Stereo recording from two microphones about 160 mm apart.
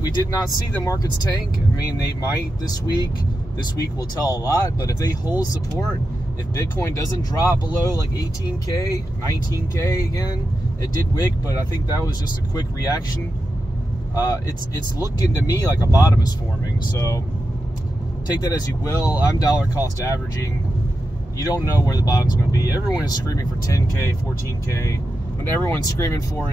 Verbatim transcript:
We did not see the markets tank. I mean, they might this week. This week will tell a lot, but if they hold support, if Bitcoin doesn't drop below like eighteen K, nineteen K again, it did wick, but I think that was just a quick reaction. Uh, it's it's looking to me like a bottom is forming, so take that as you will. I'm dollar cost averaging. You don't know where the bottom's going to be. Everyone is screaming for ten K, fourteen K, but everyone's screaming for it.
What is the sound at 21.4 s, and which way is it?
Speech, 20° left (ahead or behind).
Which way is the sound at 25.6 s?
20° left (ahead or behind).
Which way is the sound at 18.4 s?
25° left (ahead or behind).